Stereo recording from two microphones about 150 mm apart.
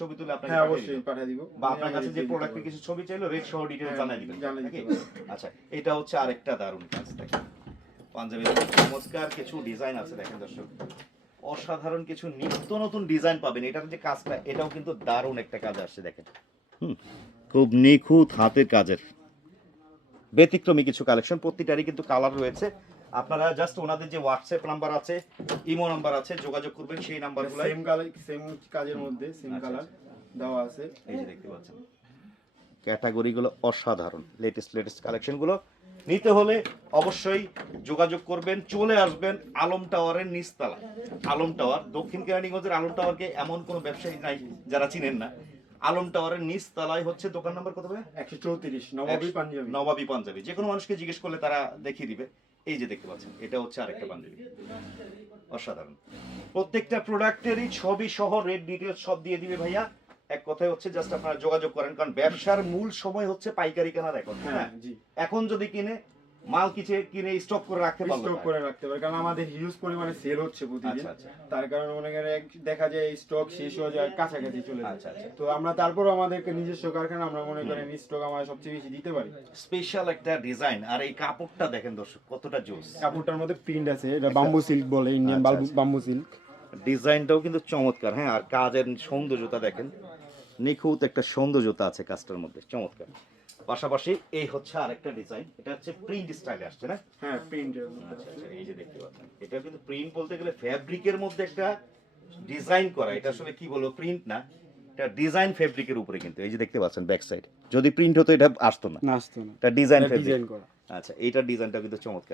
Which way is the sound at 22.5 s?
5° right (ahead or behind).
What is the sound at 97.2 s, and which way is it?
Speech, 10° right (ahead or behind).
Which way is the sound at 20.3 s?
35° left (ahead or behind).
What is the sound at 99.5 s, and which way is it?
A man's voice, 5° left (ahead or behind).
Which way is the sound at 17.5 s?
60° left (ahead or behind).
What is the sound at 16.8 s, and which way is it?
Speech, 45° left (ahead or behind).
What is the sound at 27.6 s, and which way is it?
Speech, 10° right (ahead or behind).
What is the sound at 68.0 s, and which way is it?
Speech, 10° right (ahead or behind).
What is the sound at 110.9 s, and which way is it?
Speech, 20° left (ahead or behind).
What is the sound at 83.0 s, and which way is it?
Speech, 5° right (ahead or behind).